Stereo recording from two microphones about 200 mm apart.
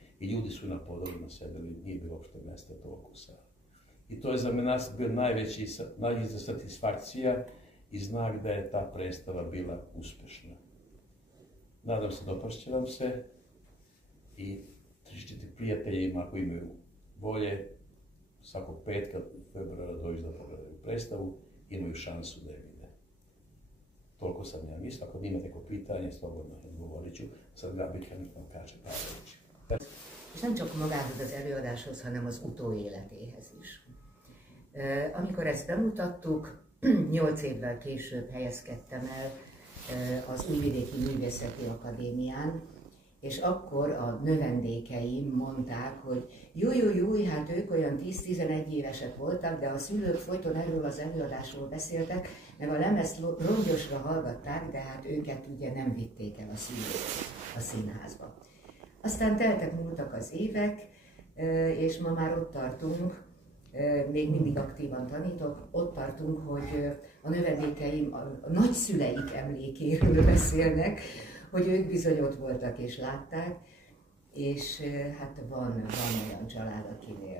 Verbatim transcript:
I ljudi su na podovima sedeli, nije bilo uopšte mesta toliko sala. I to je za nas bio najveći, najveća satisfakcija i znak da je ta predstava bila uspešna. Nadam se, dopašće vam se i trišćete prijateljima ako imaju volje, svakog petka februara dođu da pogledaju predstavu, imaju šansu da je vide. Toliko sam ja mislio, ako imate neko pitanje, slobodno odgovorit ću. Sad Gabi Henriknak Kácsa Pavlovics. És nem csak magához az előadáshoz, hanem az utóéletéhez is. Amikor ezt bemutattuk, nyolc évvel később helyezkedtem el az Újvidéki Művészeti Akadémián, és akkor a növendékeim mondták, hogy jó, jó, jó, hát ők olyan tíz-tizenegy évesek voltak, de a szülők folyton erről az előadásról beszéltek, meg a lemezt rongyosra hallgatták, de hát őket ugye nem vitték el a szülők a színházba. Aztán teltek, múltak az évek, és ma már ott tartunk, még mindig aktívan tanítok, ott tartunk, hogy a növendékeim a nagyszüleik emlékéről beszélnek, hogy ők bizony ott voltak és látták, és hát van, van olyan család, akinél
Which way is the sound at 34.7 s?
10° right (ahead or behind).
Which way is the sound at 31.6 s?
5° right (ahead or behind).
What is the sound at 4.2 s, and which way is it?
Speech, 30° left (ahead or behind).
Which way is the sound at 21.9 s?
30° left (ahead or behind).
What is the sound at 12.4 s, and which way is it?
Speech, 30° left (ahead or behind).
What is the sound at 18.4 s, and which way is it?
Speech, 30° left (ahead or behind).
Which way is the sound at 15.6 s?
30° left (ahead or behind).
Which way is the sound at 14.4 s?
30° left (ahead or behind).